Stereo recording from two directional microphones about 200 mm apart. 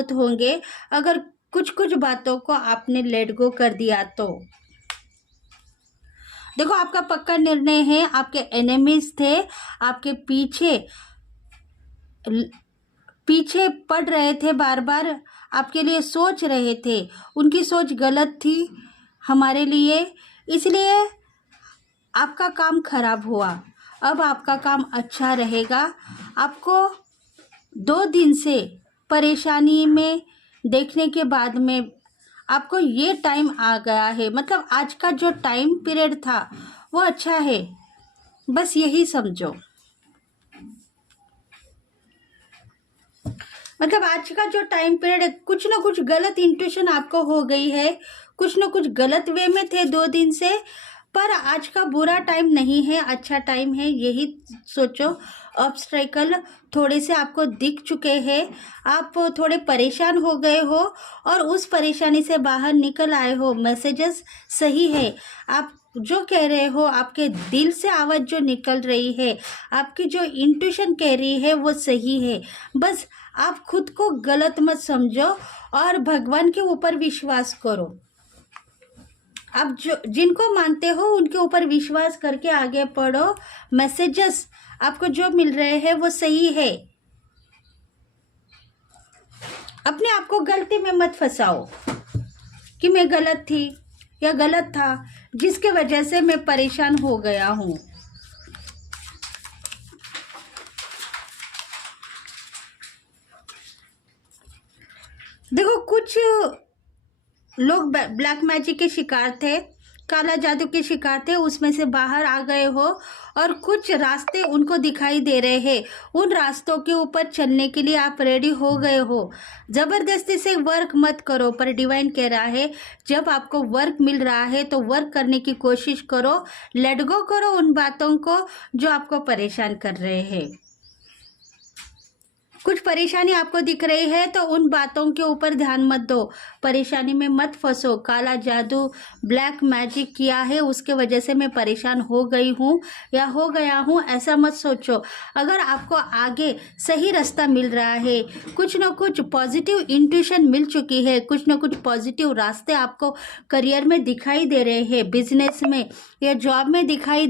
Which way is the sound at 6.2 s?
30° left (ahead or behind).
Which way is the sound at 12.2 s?
25° left (ahead or behind).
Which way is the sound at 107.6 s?
40° left (ahead or behind).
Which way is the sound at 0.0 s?
40° left (ahead or behind).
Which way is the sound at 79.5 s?
40° left (ahead or behind).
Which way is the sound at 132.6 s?
45° left (ahead or behind).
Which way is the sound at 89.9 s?
30° left (ahead or behind).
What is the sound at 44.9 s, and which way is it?
Speech, 40° left (ahead or behind).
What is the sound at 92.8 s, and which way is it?
Speech, 40° left (ahead or behind).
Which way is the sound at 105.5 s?
35° left (ahead or behind).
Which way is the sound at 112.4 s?
45° left (ahead or behind).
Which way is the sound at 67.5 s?
35° left (ahead or behind).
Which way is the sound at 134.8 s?
45° left (ahead or behind).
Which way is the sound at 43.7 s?
40° left (ahead or behind).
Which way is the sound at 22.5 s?
20° left (ahead or behind).